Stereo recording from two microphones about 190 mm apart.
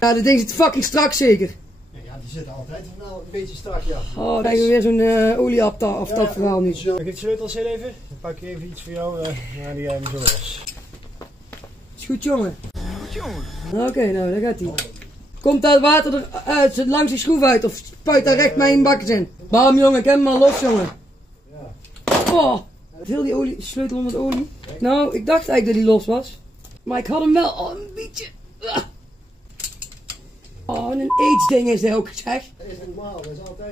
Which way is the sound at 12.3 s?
5° left (ahead or behind).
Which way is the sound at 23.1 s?
15° left (ahead or behind).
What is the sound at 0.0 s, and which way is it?
Speech, 20° left (ahead or behind).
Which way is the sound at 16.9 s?
10° left (ahead or behind).